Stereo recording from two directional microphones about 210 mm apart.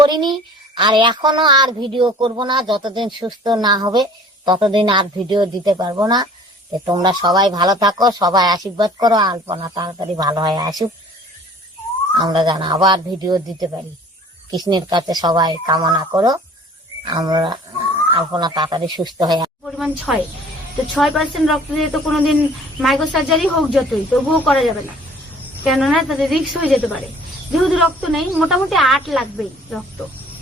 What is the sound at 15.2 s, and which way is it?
Speech, 20° right (ahead or behind).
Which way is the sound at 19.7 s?
Centre (ahead or behind).